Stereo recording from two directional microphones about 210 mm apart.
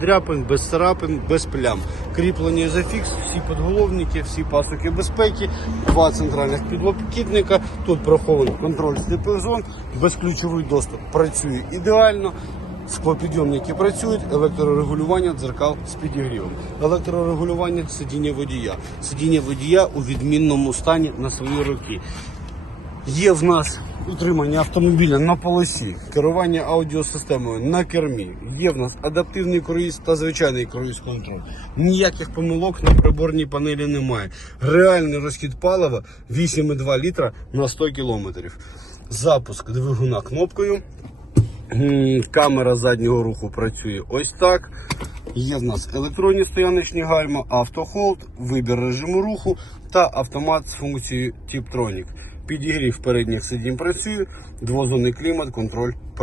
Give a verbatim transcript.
дряпин, без царапин, без плям. Кріплення Ізофікс, всі підголовники, всі пасоки безпеки, два центральних підлокітника. Тут прихований контроль сліпих зон, безключовий доступ працює ідеально. Склопідйомники працюють, електрорегулювання дзеркал з підігрівом, електрорегулювання сидіння водія. Сидіння водія у відмінному стані на свої роки. Є в нас утримання автомобіля на полосі, керування аудіосистемою на кермі. Є в нас адаптивний круїз та звичайний круїз-контроль. Ніяких помилок на приборній панелі немає. Реальний розхід палива вісім цілих два літра на сто кілометрів. Запуск двигуна кнопкою. Камера заднього руху працює ось так. Є в нас електронні стояночні гальма, автохолд, вибір режиму руху та автомат з функцією Tiptronic. Підігрів передніх сидінь працює, двозонний клімат, контроль.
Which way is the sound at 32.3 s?
5° left (ahead or behind).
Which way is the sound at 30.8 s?
35° left (ahead or behind).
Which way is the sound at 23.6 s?
15° left (ahead or behind).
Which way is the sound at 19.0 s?
Centre (ahead or behind).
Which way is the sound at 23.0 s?
Centre (ahead or behind).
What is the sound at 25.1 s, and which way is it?
Speech, 15° left (ahead or behind).